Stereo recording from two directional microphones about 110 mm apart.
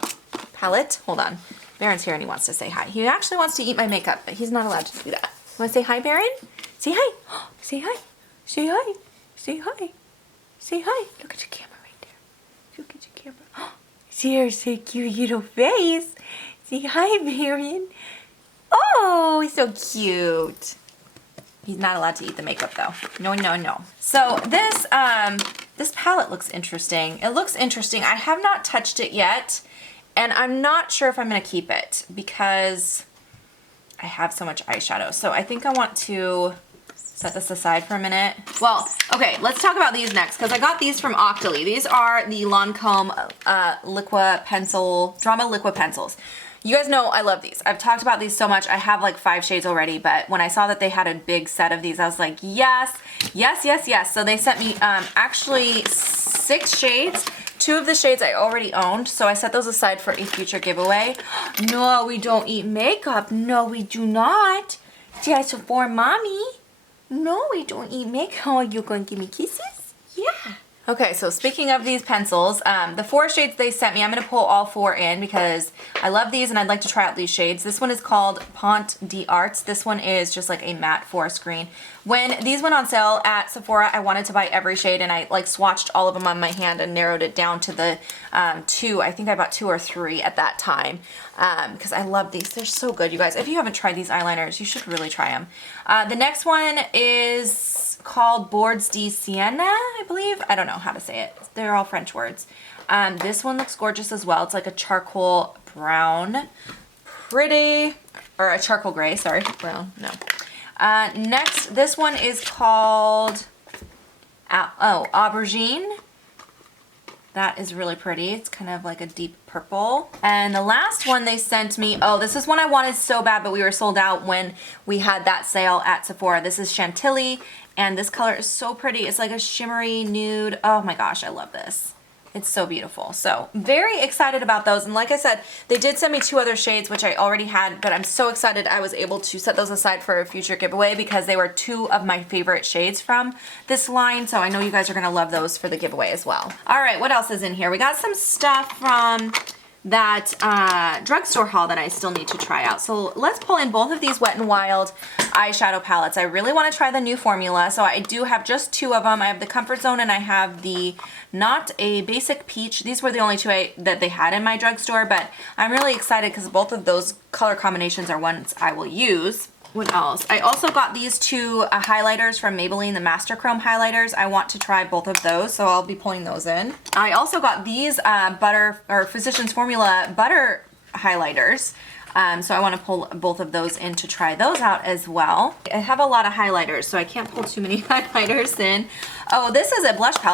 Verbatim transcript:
palette. Hold on. Baron's here and he wants to say hi. He actually wants to eat my makeup, but he's not allowed to do that. Want to say hi, Baron? Say hi. Say hi. Say hi. Say hi. Say hi. Look at your camera right there. Look at your camera. See her so cute little face. Say hi, Baron. Oh, he's so cute. He's not allowed to eat the makeup though. No, no, no. So this um, this palette looks interesting. It looks interesting. I have not touched it yet. And I'm not sure if I'm going to keep it because I have so much eyeshadow. So I think I want to set this aside for a minute. Well, okay, let's talk about these next because I got these from Octoly. These are the Lancome uh, Liqua Pencil, Drama Liqua Pencils. You guys know I love these. I've talked about these so much. I have like five shades already, but when I saw that they had a big set of these, I was like, yes, yes, yes, yes. So they sent me um, actually six shades. Two of the shades I already owned, so I set those aside for a future giveaway. No, we don't eat makeup. No, we do not. Just for mommy. No, we don't eat makeup. Oh, you gonna give me kisses? Yeah. Okay, so speaking of these pencils, um, the four shades they sent me, I'm gonna pull all four in because I love these and I'd like to try out these shades. This one is called Pont d'Arts. This one is just like a matte forest green. When these went on sale at Sephora, I wanted to buy every shade and I like swatched all of them on my hand and narrowed it down to the um, two. I think I bought two or three at that time because um, I love these. They're so good, you guys. If you haven't tried these eyeliners, you should really try them. Uh, the next one is called Bords de Sienna, I believe. I don't know how to say it. They're all French words. Um, this one looks gorgeous as well. It's like a charcoal brown. Pretty. Or a charcoal gray, sorry. Brown, no. Uh, next, this one is called, oh, Aubergine. That is really pretty. It's kind of like a deep purple. And the last one they sent me, oh, this is one I wanted so bad, but we were sold out when we had that sale at Sephora. This is Chantilly, and this color is so pretty. It's like a shimmery nude. Oh my gosh, I love this. It's so beautiful. So very excited about those. And like I said, they did send me two other shades, which I already had, but I'm so excited I was able to set those aside for a future giveaway because they were two of my favorite shades from this line. So I know you guys are going to love those for the giveaway as well. All right, what else is in here? We got some stuff from that uh, drugstore haul that I still need to try out. So let's pull in both of these Wet n Wild eyeshadow palettes. I really want to try the new formula. So I do have just two of them. I have the Comfort Zone and I have the Not a Basic Peach. These were the only two I, that they had in my drugstore, but I'm really excited because both of those color combinations are ones I will use. What else? I also got these two uh, highlighters from Maybelline, the Master Chrome highlighters. I want to try both of those, so I'll be pulling those in. I also got these uh, butter or Physicians Formula butter highlighters. Um, so I want to pull both of those in to try those out as well. I have a lot of highlighters, so I can't pull too many highlighters in. Oh, this is a blush palette.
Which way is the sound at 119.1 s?
20° left (ahead or behind).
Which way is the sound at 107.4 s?
55° left (ahead or behind).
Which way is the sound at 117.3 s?
15° left (ahead or behind).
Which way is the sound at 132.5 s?
15° left (ahead or behind).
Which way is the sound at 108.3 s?
20° left (ahead or behind).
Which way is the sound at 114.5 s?
20° left (ahead or behind).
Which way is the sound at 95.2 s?
20° left (ahead or behind).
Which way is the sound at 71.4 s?
20° left (ahead or behind).